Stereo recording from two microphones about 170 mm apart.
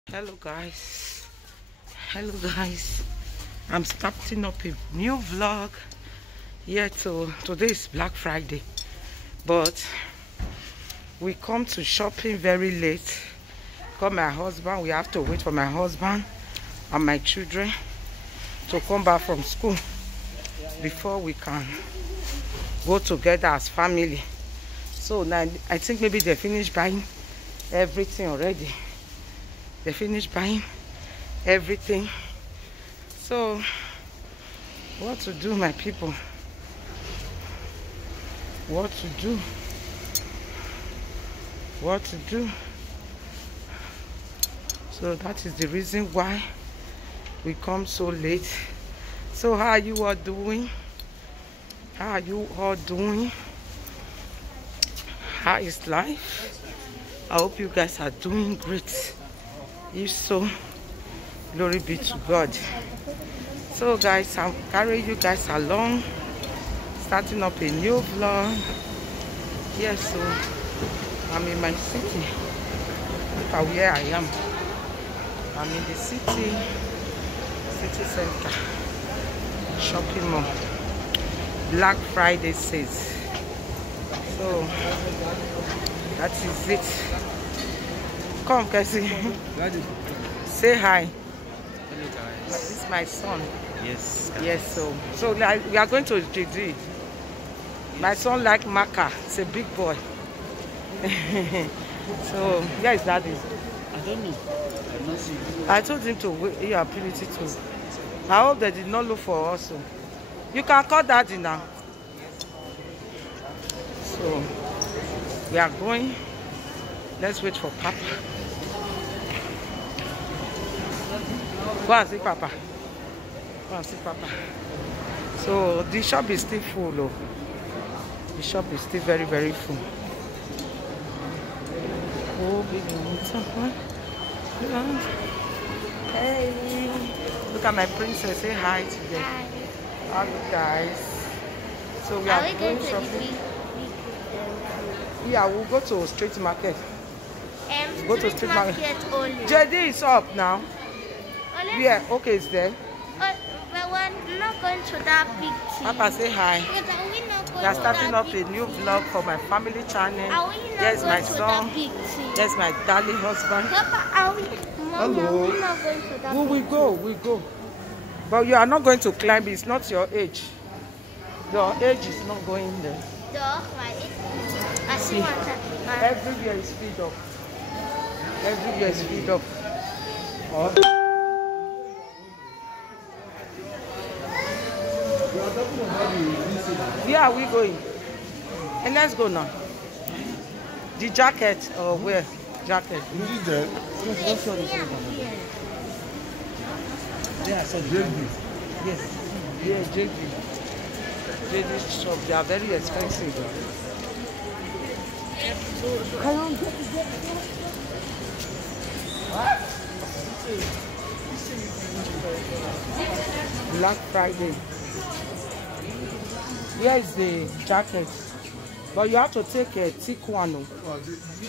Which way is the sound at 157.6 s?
20° right (ahead or behind).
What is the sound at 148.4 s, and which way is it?
Speech, 15° left (ahead or behind).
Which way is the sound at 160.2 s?
5° right (ahead or behind).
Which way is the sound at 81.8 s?
Centre (ahead or behind).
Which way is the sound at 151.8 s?
15° left (ahead or behind).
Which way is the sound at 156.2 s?
40° right (ahead or behind).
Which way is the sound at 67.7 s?
15° right (ahead or behind).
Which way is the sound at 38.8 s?
20° right (ahead or behind).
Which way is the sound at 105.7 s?
10° left (ahead or behind).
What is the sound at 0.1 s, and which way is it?
Speech, 5° left (ahead or behind).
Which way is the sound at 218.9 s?
35° left (ahead or behind).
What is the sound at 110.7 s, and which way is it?
Speech, 5° left (ahead or behind).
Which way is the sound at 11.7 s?
20° right (ahead or behind).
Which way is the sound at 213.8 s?
40° left (ahead or behind).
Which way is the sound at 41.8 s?
15° right (ahead or behind).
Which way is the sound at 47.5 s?
Centre (ahead or behind).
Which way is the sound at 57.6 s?
Centre (ahead or behind).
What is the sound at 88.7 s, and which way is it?
Speech, 15° right (ahead or behind).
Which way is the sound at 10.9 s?
15° right (ahead or behind).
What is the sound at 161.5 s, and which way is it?
Speech, 40° right (ahead or behind).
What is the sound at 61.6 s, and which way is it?
Speech, 10° right (ahead or behind).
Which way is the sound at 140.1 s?
25° left (ahead or behind).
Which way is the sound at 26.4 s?
10° right (ahead or behind).